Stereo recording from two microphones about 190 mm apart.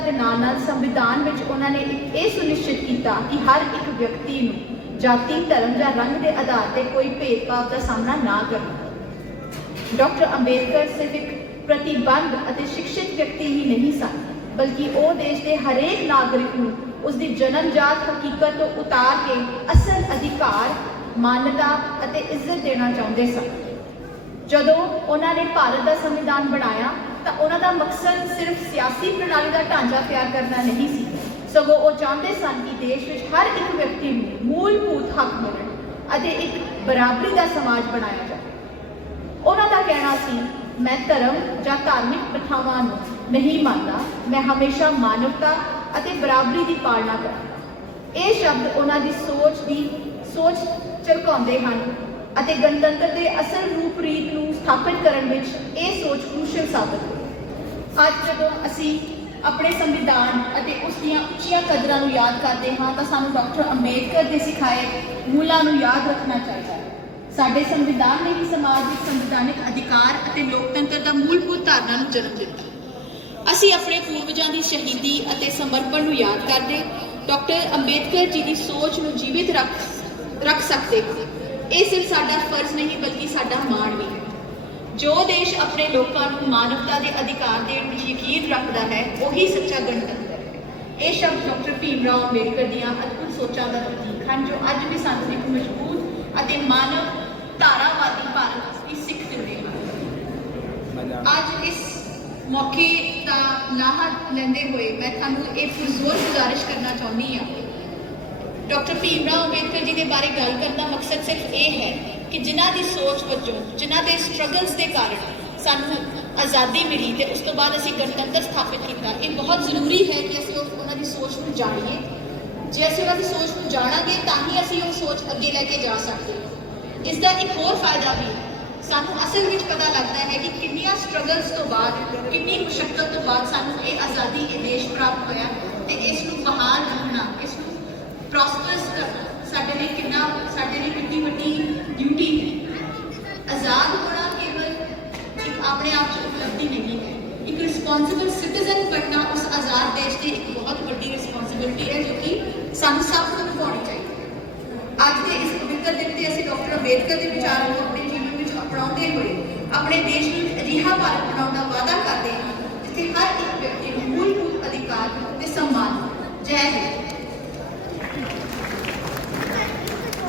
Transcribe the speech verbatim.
ਦੇ ਨਾਲ ਨਾਲ ਸੰਵਿਧਾਨ ਵਿੱਚ ਉਹਨਾਂ ਨੇ ਇਹ ਸੁਨਿਸ਼ਚਿਤ ਕੀਤਾ ਕਿ ਹਰ ਇੱਕ ਵਿਅਕਤੀ ਨੂੰ ਜਾਤੀ, ਧਰਮ ਜਾਂ ਰੰਗ ਦੇ ਆਧਾਰ ਤੇ ਕੋਈ ਭੇਦਭਾਵ ਦਾ ਸਾਹਮਣਾ ਨਾ ਕਰਨਾ। ਡਾਕਟਰ ਅੰਬੇਦਕਰ ਸਿਰਫ ਇੱਕ ਪ੍ਰਤੀਬੰਧ ਅਤੇ ਸ਼ਿਕਸ਼ਿਤ ਵਿਅਕਤੀ ਹੀ ਨਹੀਂ ਸਨ, ਬਲਕਿ ਉਹ ਦੇਸ਼ ਦੇ ਹਰੇਕ ਨਾਗਰਿਕ ਨੂੰ ਉਸ ਦੀ ਜਨਮਜਾਤ ਹਕੀਕਤ ਤੋਂ ਉਤਾਰ ਕੇ ਅਸਲ ਅਧਿਕਾਰ, ਮਾਨਤਾ ਅਤੇ ਇੱਜ਼ਤ ਦੇਣਾ ਚਾਹੁੰਦੇ ਸਨ। ਜਦੋਂ ਉਹਨਾਂ ਨੇ ਭਾਰਤ ਦਾ ਸੰਵਿਧਾਨ ਬਣਾਇਆ ਤਾਂ ਉਹਨਾਂ ਦਾ ਮਕਸਦ ਸਿਰਫ ਸਿਆਸੀ ਪ੍ਰਣਾਲੀ ਦਾ ਢਾਂਚਾ ਤਿਆਰ ਕਰਨਾ ਨਹੀਂ ਸੀ, ਸਗੋਂ ਉਹ ਚਾਹੁੰਦੇ ਸਨ ਕਿ ਦੇਸ਼ ਵਿੱਚ ਹਰ ਇੱਕ ਵਿਅਕਤੀ ਨੂੰ ਮੂਲਭੂਤ ਹੱਕ ਮਿਲਣ ਅਤੇ ਇੱਕ ਬਰਾਬਰੀ ਦਾ ਸਮਾਜ ਬਣਾਇਆ ਜਾਵੇ। ਉਹਨਾਂ ਦਾ ਕਹਿਣਾ ਸੀ, ਮੈਂ ਧਰਮ ਜਾਂ ਧਾਰਮਿਕ ਪ੍ਰਥਾਵਾਂ ਨੂੰ ਨਹੀਂ ਮੰਨਦਾ, ਮੈਂ ਹਮੇਸ਼ਾ ਮਾਨਵਤਾ ਅਤੇ ਬਰਾਬਰੀ ਦੀ ਪਾਲਣਾ ਕਰਾਂ। ਇਹ ਸ਼ਬਦ ਉਹਨਾਂ ਦੀ ਸੋਚ ਦੀ ਸੋਚ ਝਲਕਾਉਂਦੇ ਹਨ ਅਤੇ ਗਣਤੰਤਰ ਦੇ ਅਸਲ ਰੂਪ ਰੀਤ ਨੂੰ ਸਥਾਪਿਤ ਕਰਨ ਵਿੱਚ ਇਹ ਸੋਚ ਕ੍ਰੂਸ਼ਲ ਸਾਬਤ ਹੋਈ। ਅੱਜ ਜਦੋਂ ਅਸੀਂ ਆਪਣੇ ਸੰਵਿਧਾਨ ਅਤੇ ਉਸ ਦੀਆਂ ਉੱਚੀਆਂ ਕਦਰਾਂ ਨੂੰ ਯਾਦ ਕਰਦੇ ਹਾਂ ਤਾਂ ਸਾਨੂੰ ਡਾਕਟਰ ਅੰਬੇਦਕਰ ਦੇ ਸਿਖਾਏ ਮੂਲਾਂ ਨੂੰ ਯਾਦ ਰੱਖਣਾ ਚਾਹੀਦਾ ਹੈ। ਸਾਡੇ ਸੰਵਿਧਾਨ ਨੇ ਹੀ ਸਮਾਜ ਵਿੱਚ ਸੰਵਿਧਾਨਿਕ ਅਧਿਕਾਰ ਅਤੇ ਲੋਕਤੰਤਰ ਦਾ ਮੂਲਭੂਤ ਧਾਰਨਾ ਨੂੰ ਜਨਮ ਦਿੱਤਾ। ਅਸੀਂ ਆਪਣੇ ਪੂਰਵਜਾਂ ਦੀ ਸ਼ਹੀਦੀ ਅਤੇ ਸਮਰਪਣ ਨੂੰ ਯਾਦ ਕਰਦੇ ਡਾਕਟਰ ਅੰਬੇਦਕਰ ਜੀ ਦੀ ਸੋਚ ਨੂੰ ਜੀਵਿਤ ਰੱਖ ਰੱਖ ਸਕਦੇ ਹਾਂ। ਇਹ ਸਿਰਫ ਸਾਡਾ ਫਰਜ਼ ਨਹੀਂ ਬਲਕਿ ਸਾਡਾ ਮਾਣ ਵੀ ਹੈ। ਜੋ ਦੇਸ਼ ਆਪਣੇ ਲੋਕਾਂ ਨੂੰ ਮਾਨਵਤਾ ਦੇ ਅਧਿਕਾਰ ਦੇਣ ਵਿੱਚ ਯਕੀਨ ਰੱਖਦਾ ਹੈ ਉਹੀ ਸੱਚਾ ਗਣਤੰਤਰ ਹੈ। ਇਹ ਸ਼ਬਦ ਡਾਕਟਰ ਭੀਮ ਰਾਓ ਅੰਬੇਦਕਰ ਦੀਆਂ ਅਦਭੁਤ ਸੋਚਾਂ ਦਾ ਪ੍ਰਤੀਕ ਹਨ ਜੋ ਅੱਜ ਵੀ ਸਾਨੂੰ ਇੱਕ ਮਜ਼ਬੂਤ ਅਤੇ ਮਾਨਵ ਧਾਰਾਵਾਦੀ ਭਾਰਤ ਦੀ ਸਿੱਖ ਦਿੰਦੇ ਹਨ। ਅੱਜ ਇਸ ਮੌਕੇ ਦਾ ਲਾਹਾ ਲੈਂਦੇ ਹੋਏ ਮੈਂ ਤੁਹਾਨੂੰ ਇਹ ਪੁਰਜ਼ੋਰ ਗੁਜ਼ਾਰਿਸ਼ ਕਰਨਾ ਚਾਹੁੰਦੀ ਹਾਂ। ਡਾਕਟਰ ਭੀਮ ਰਾਓ ਅੰਬੇਦਕਰ ਜੀ ਦੇ ਬਾਰੇ ਗੱਲ ਕਰਨ ਦਾ ਮਕਸਦ ਸਿਰਫ ਇਹ ਹੈ ਕਿ ਜਿਨ੍ਹਾਂ ਦੀ ਸੋਚ ਵਜੋਂ, ਜਿਨ੍ਹਾਂ ਦੇ ਸਟਰਗਲਸ ਦੇ ਕਾਰਨ ਸਾਨੂੰ ਆਜ਼ਾਦੀ ਮਿਲੀ ਤੇ ਉਸ ਤੋਂ ਬਾਅਦ ਅਸੀਂ ਗਣਤੰਤਰ ਸਥਾਪਿਤ ਕੀਤਾ, ਇਹ ਬਹੁਤ ਜ਼ਰੂਰੀ ਹੈ ਕਿ ਅਸੀਂ ਉਹਨਾਂ ਦੀ ਸੋਚ ਨੂੰ ਜਾਣੀਏ। ਜੇ ਅਸੀਂ ਉਹਨਾਂ ਦੀ ਸੋਚ ਨੂੰ ਜਾਣਾਂਗੇ ਤਾਂ ਹੀ ਅਸੀਂ ਉਹ ਸੋਚ ਅੱਗੇ ਲੈ ਕੇ ਜਾ ਸਕਦੇ ਹਾਂ। ਇਸ ਦਾ ਇੱਕ ਹੋਰ ਫਾਇਦਾ ਵੀ ਸਾਨੂੰ ਅਸਲ ਵਿੱਚ ਪਤਾ ਲੱਗਦਾ ਹੈ ਕਿ ਕਿੰਨੀਆਂ ਸਟਰਗਲਸ ਤੋਂ ਬਾਅਦ, ਕਿੰਨੀ ਮੁਸ਼ੱਕਤ ਤੋਂ ਬਾਅਦ ਸਾਨੂੰ ਇਹ ਆਜ਼ਾਦੀ, ਇਹ ਦੇਸ਼ ਪ੍ਰਾਪਤ ਹੋਇਆ ਤੇ ਇਸ ਨੂੰ ਬਹਾਲ ਰੱਖਣਾ, ਇਸ ਨੂੰ ਪ੍ਰੋਸਪਰਸ ਕਰਨਾ ਸਾਡੇ ਲਈ ਕਿੰਨਾ ਸਾਡੇ ਲਈ ਕਿੰਨੀ ਵੱਡੀ ਡਿਊਟੀ ਹੈ। ਆਜ਼ਾਦ ਹੋਣਾ ਕੇਵਲ ਇੱਕ ਆਪਣੇ ਆਪ 'ਚ ਉਪਲਬਧੀ ਨਹੀਂ ਹੈ, ਇੱਕ ਰਿਸਪੌਂਸਿਬਲ ਸਿਟੀਜ਼ਨ ਬਣਨਾ ਉਸ ਆਜ਼ਾਦ ਦੇਸ਼ ਦੀ ਇੱਕ ਬਹੁਤ ਵੱਡੀ ਰਿਸਪੌਂਸਿਬਿਲਿਟੀ ਹੈ ਜੋ ਕਿ ਸਾਨੂੰ ਸਭ ਨੂੰ ਨਿਭਾਉਣੀ ਚਾਹੀਦੀ ਹੈ। ਅੱਜ ਦੇ ਇਸ ਪਵਿੱਤਰ ਦਿਨ ਤੇ ਅਸੀਂ ਡਾਕਟਰ ਅੰਬੇਦਕਰ ਦੇ ਵਿਚਾਰਾਂ ਨੂੰ ਆਪਣੇ ਜੀਵਨ ਵਿੱਚ ਅਪਣਾਉਂਦੇ ਹੋਏ ਆਪਣੇ ਦੇਸ਼ ਨੂੰ ਅਜਿਹਾ ਭਾਰਤ ਬਣਾਉਣ ਦਾ ਵਾਅਦਾ ਕਰਦੇ ਹਾਂ ਜਿੱਥੇ ਹਰ ਇੱਕ ਵਿਅਕਤੀ ਨੂੰ ਮੂਲਭੂਤ ਅਧਿਕਾਰ ਤੇ ਸਨਮਾਨ। ਜੈ ਹਿੰਦ।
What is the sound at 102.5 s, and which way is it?
A woman's voice, 50° right (ahead or behind).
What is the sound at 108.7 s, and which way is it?
A woman's voice, 45° right (ahead or behind).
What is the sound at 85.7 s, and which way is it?
A woman's voice, 30° right (ahead or behind).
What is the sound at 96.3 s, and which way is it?
A woman's voice, 70° right (ahead or behind).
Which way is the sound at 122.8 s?
20° right (ahead or behind).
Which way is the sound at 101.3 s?
55° right (ahead or behind).